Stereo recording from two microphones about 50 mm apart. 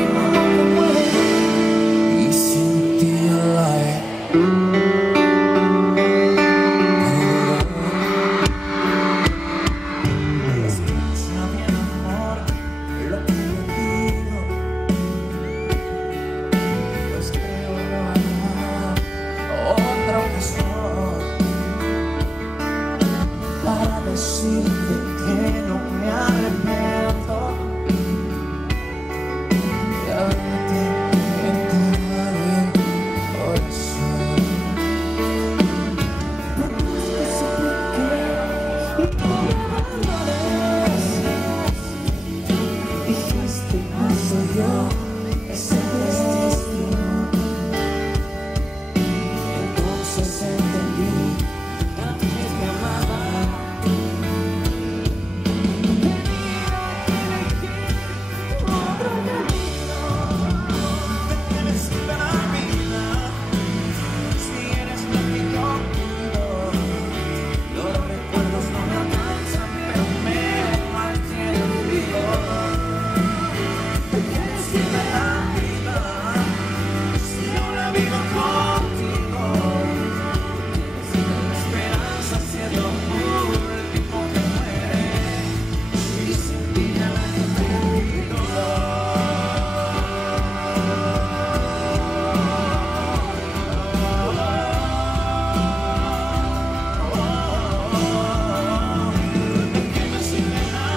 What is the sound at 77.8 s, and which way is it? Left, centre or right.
Music, centre.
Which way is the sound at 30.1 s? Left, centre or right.
Centre.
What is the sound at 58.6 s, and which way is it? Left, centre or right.
Music, centre.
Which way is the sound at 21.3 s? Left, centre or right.
Centre.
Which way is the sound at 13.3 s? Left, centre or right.
Centre.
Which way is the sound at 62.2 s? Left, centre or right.
Centre.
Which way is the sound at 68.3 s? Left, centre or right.
Centre.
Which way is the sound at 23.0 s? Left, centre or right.
Centre.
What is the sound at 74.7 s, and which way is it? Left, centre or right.
Music, centre.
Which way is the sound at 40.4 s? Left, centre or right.
Centre.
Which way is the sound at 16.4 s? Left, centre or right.
Centre.